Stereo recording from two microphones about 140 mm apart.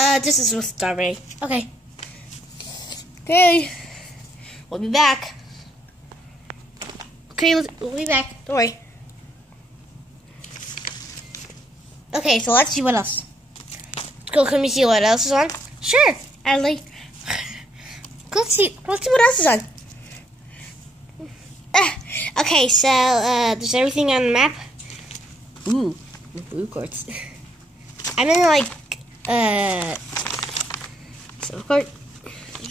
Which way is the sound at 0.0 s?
Centre (ahead or behind).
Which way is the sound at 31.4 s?
5° left (ahead or behind).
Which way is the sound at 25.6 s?
Centre (ahead or behind).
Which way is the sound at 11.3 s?
25° left (ahead or behind).